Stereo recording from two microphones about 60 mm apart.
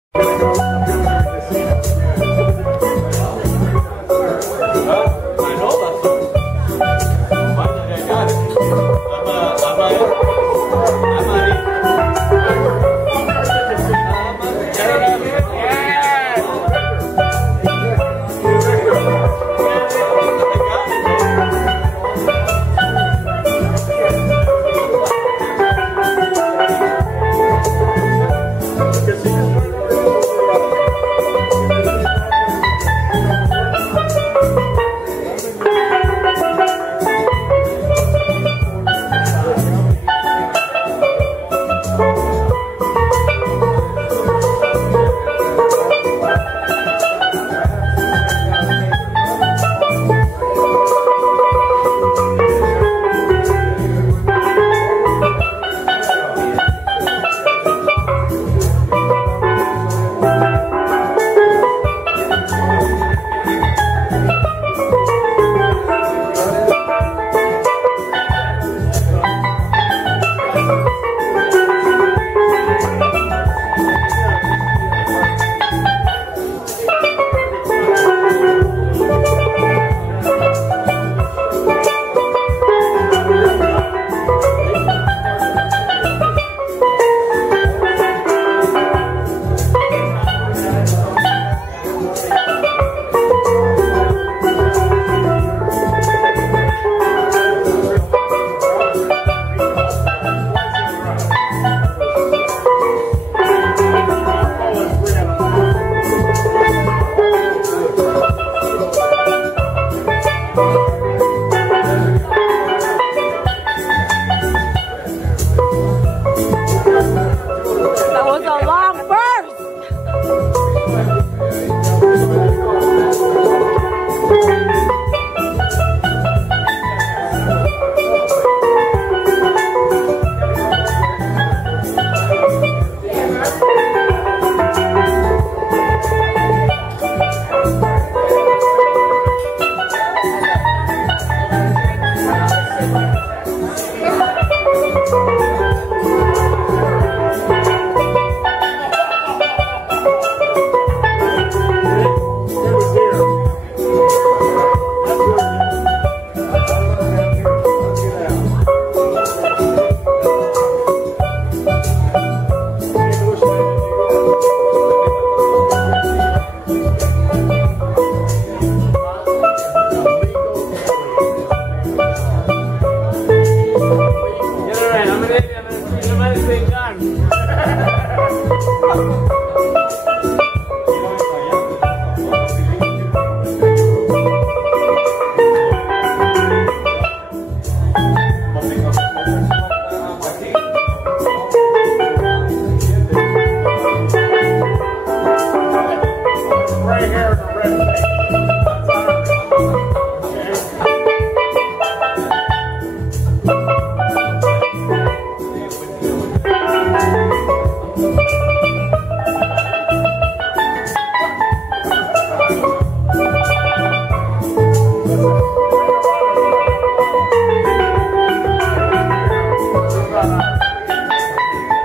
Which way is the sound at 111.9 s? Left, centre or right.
Centre.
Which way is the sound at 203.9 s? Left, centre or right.
Centre.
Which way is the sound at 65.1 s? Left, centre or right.
Centre.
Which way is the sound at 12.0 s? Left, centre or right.
Centre.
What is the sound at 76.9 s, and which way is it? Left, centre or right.
Music, centre.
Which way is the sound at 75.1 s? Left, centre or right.
Centre.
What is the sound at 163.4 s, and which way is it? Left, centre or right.
Music, centre.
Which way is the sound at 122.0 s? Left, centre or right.
Centre.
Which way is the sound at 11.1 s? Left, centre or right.
Left.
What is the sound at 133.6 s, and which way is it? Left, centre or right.
Music, centre.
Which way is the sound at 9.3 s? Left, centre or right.
Centre.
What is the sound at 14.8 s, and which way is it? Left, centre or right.
Music, left.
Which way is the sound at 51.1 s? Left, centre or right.
Centre.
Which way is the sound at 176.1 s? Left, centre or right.
Left.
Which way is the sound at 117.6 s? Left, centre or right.
Centre.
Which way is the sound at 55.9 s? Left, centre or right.
Centre.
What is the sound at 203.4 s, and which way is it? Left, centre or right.
Music, centre.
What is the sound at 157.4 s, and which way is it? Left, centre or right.
Music, centre.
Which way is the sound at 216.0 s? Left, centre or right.
Centre.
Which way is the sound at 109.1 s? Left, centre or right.
Centre.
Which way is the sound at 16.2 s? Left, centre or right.
Centre.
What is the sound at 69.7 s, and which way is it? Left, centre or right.
Music, centre.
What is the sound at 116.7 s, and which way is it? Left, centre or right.
Music, centre.